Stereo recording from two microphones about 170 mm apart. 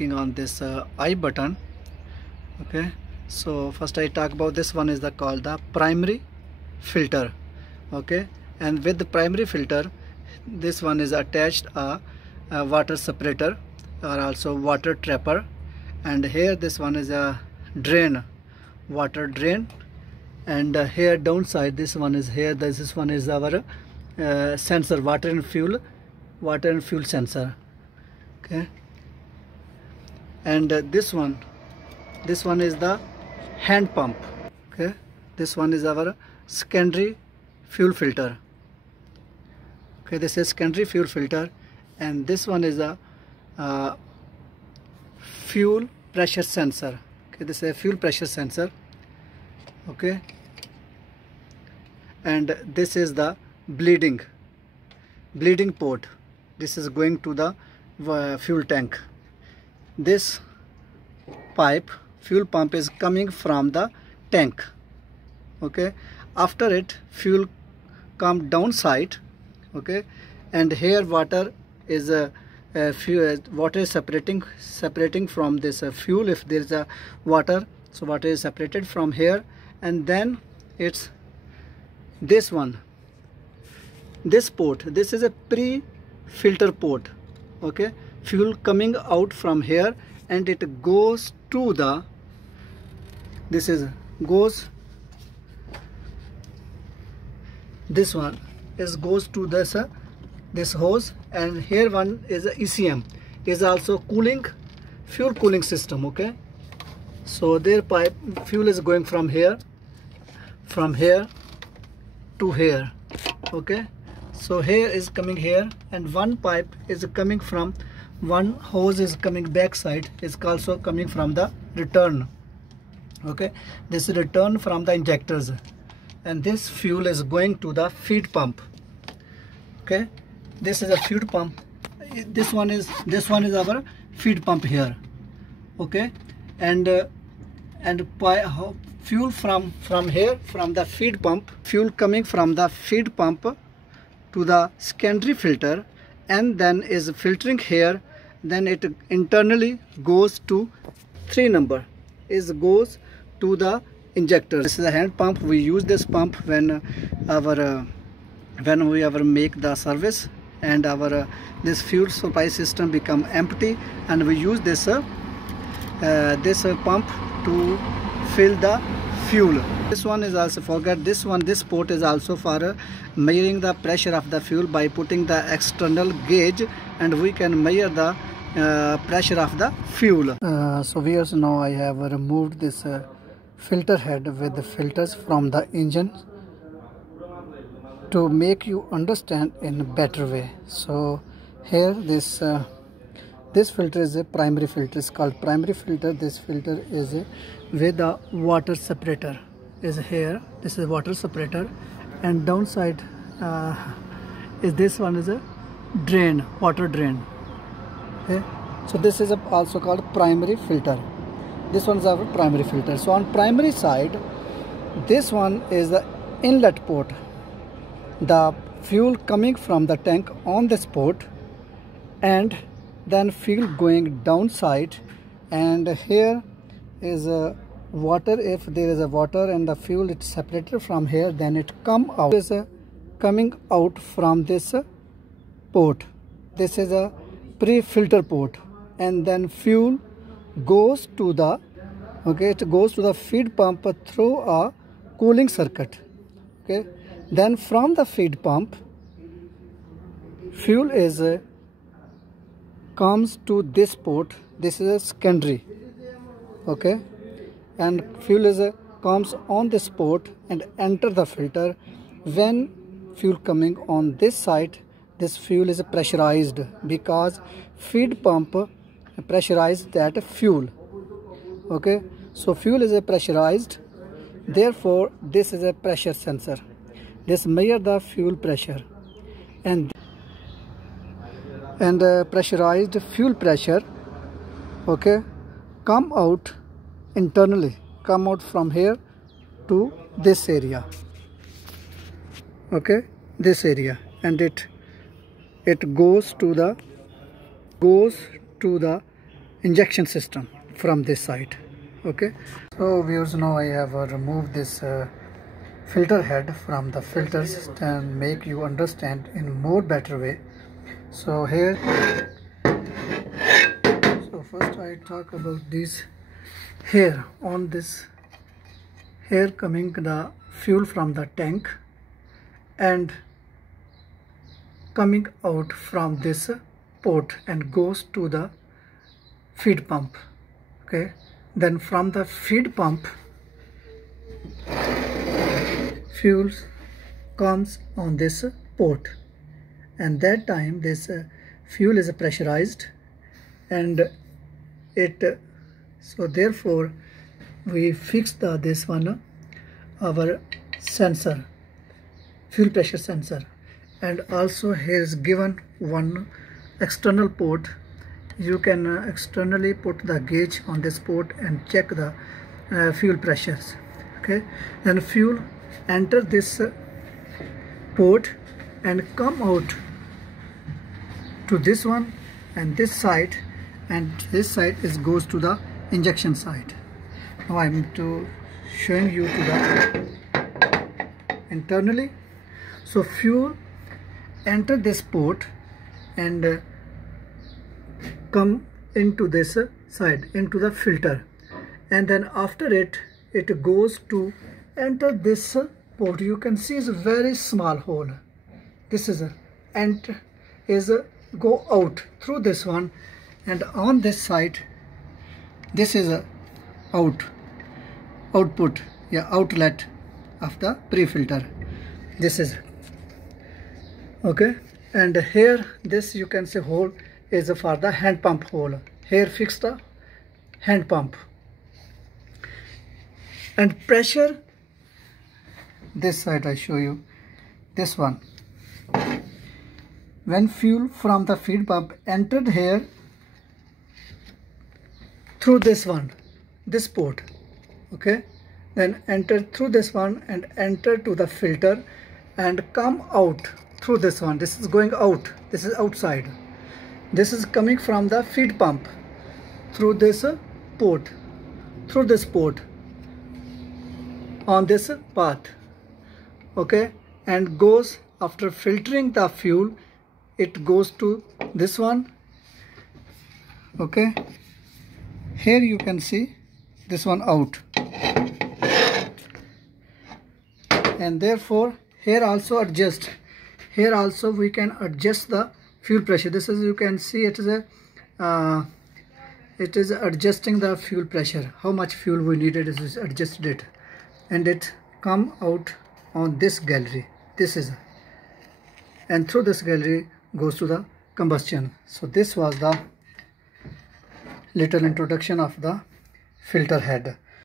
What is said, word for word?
on this uh, I button. Okay, so first I talk about this one is the called the primary filter. Okay, and with the primary filter, this one is attached a, a water separator or also water trapper, and here this one is a drain, water drain, and uh, here downside this one is here this is one is our uh, sensor, water and fuel water and fuel sensor. Okay, and uh, this one this one is the hand pump. Okay, this one is our secondary fuel filter. Okay, this is secondary fuel filter, and this one is a uh, fuel pressure sensor. Okay, this is a fuel pressure sensor. Okay, and this is the bleeding bleeding port. This is going to the uh, fuel tank. This pipe fuel pump is coming from the tank. Okay, after it fuel come downside. Okay, and here water is a uh, uh, fuel water is separating separating from this uh, fuel. If there is a water, so water is separated from here, and then it's this one, this port. This is a pre-filter port. Okay, fuel coming out from here, and it goes to the this is goes this one is goes to this uh, this hose, and here one is a E C M, is also cooling fuel cooling system. Okay, so their pipe fuel is going from here from here to here. Okay, so here is coming here, and one pipe is coming from one hose is coming back side, is also coming from the return. Okay, this is return from the injectors, and this fuel is going to the feed pump. Okay, this is a feed pump. This one is this one is our feed pump here. Okay, and uh, and fuel from from here from the feed pump, fuel coming from the feed pump to the secondary filter, and then is filtering here. Then it internally goes to three number, is goes to the injector. This is a hand pump. We use this pump when our uh, when we ever make the service, and our uh, this fuel supply system become empty, and we use this uh, uh, this uh, pump to fill the fuel. This one is also forget this one this port is also for uh, measuring the pressure of the fuel by putting the external gauge, and we can measure the uh, pressure of the fuel. Uh, so viewers, now I have removed this uh, filter head with the filters from the engine to make you understand in a better way. So here this uh, this filter is a primary filter. It's called primary filter. This filter is a with a water separator is here. This is water separator, and downside uh, is this one is a drain, water drain. Okay, so this is a also called primary filter. This one is our primary filter. So on primary side, this one is the inlet port. The fuel coming from the tank on this port, and then fuel going downside, and here is a water. If there is a water and the fuel it's separated from here, then it come out is a coming out from this port. This is a pre-filter port, and then fuel goes to the okay it goes to the feed pump through a cooling circuit. Okay, then from the feed pump fuel is uh, comes to this port. This is a secondary, okay, and fuel is a comes on this port and enter the filter. When fuel coming on this side, this fuel is pressurized because feed pump pressurized that fuel, okay. So fuel is a pressurized, therefore this is a pressure sensor. This measure the fuel pressure, and and uh, pressurized fuel pressure, okay, come out internally, come out from here to this area, okay, this area, and it it goes to the goes to the injection system from this side, okay. So viewers, now I have uh, removed this uh, filter head from the filters and make you understand in more better way. So here, so first I talk about this. Here on this, here coming the fuel from the tank and coming out from this port and goes to the feed pump, okay. Then from the feed pump, fuel comes on this port, and that time this uh, fuel is pressurized, and it uh, so therefore we fix the this one uh, our sensor, fuel pressure sensor, and also here is given one external port. You can uh, externally put the gauge on this port and check the uh, fuel pressures, okay. Then fuel enter this uh, port and come out to this one and this side, and this side is goes to the injection side. Now I'm to showing you to the internally. So fuel enter this port and uh, come into this uh, side, into the filter, and then after it it goes to enter this uh, port. You can see it's a very small hole. This is a enter is a go out through this one, and on this side this is a out output, yeah, outlet of the pre-filter. This is okay, and here this you can say hole is for the hand pump hole. Here fix the hand pump, and pressure this side I show you this one. When fuel from the feed pump entered here through this one, this port, okay, then entered through this one and enter to the filter and come out through this one. This is going out, this is outside. This is coming from the feed pump through this port, through this port on this path, okay, and goes after filtering the fuel, it goes to this one, okay. Here you can see this one out, and therefore here also adjust, here also we can adjust the fuel pressure. This is, you can see it is a uh, it is adjusting the fuel pressure, how much fuel we needed is adjusted it, and it come out on this gallery. This is, and through this gallery goes to the combustion. So this was the little introduction of the filter head.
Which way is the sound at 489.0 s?
20° left (ahead or behind).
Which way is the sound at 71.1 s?
10° left (ahead or behind).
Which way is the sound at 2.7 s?
15° left (ahead or behind).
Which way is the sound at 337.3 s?
Centre (ahead or behind).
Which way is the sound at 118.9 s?
30° left (ahead or behind).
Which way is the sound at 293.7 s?
25° left (ahead or behind).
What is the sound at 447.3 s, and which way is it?
Speech, centre (ahead or behind).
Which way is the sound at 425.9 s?
20° left (ahead or behind).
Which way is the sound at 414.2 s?
25° left (ahead or behind).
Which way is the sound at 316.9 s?
20° left (ahead or behind).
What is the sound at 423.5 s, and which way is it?
Speech, 30° left (ahead or behind).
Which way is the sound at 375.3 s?
10° left (ahead or behind).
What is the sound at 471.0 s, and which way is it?
Speech, 10° left (ahead or behind).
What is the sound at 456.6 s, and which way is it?
Speech, 5° left (ahead or behind).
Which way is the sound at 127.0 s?
30° left (ahead or behind).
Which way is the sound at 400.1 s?
10° left (ahead or behind).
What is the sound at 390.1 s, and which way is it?
Speech, 20° left (ahead or behind).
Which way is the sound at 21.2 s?
10° right (ahead or behind).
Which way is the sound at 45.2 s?
5° left (ahead or behind).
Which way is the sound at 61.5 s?
10° left (ahead or behind).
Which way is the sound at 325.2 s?
Centre (ahead or behind).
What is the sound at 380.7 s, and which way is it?
Music, 20° left (ahead or behind).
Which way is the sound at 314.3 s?
15° left (ahead or behind).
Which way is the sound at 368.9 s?
15° left (ahead or behind).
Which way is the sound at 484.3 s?
25° left (ahead or behind).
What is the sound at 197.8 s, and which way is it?
Speech, 15° left (ahead or behind).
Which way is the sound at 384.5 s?
30° left (ahead or behind).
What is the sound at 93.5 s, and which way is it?
Speech, 15° left (ahead or behind).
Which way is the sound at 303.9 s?
10° left (ahead or behind).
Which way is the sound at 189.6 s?
20° left (ahead or behind).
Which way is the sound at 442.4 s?
10° left (ahead or behind).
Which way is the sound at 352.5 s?
20° left (ahead or behind).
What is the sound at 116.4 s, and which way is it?
Speech, 15° left (ahead or behind).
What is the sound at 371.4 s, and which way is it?
Speech, 25° left (ahead or behind).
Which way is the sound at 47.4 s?
10° left (ahead or behind).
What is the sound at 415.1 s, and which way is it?
Speech, 5° left (ahead or behind).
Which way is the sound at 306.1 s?
10° left (ahead or behind).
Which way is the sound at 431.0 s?
15° left (ahead or behind).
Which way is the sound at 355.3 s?
20° left (ahead or behind).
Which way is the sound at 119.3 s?
15° left (ahead or behind).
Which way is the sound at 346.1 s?
10° left (ahead or behind).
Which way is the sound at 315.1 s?
15° left (ahead or behind).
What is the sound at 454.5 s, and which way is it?
Speech, centre (ahead or behind).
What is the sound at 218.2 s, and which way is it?
A woman's voice, 15° left (ahead or behind).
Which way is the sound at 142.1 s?
20° left (ahead or behind).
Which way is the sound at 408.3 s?
30° left (ahead or behind).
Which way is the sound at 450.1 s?
Centre (ahead or behind).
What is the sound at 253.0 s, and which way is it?
Speech, 15° left (ahead or behind).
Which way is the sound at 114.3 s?
25° left (ahead or behind).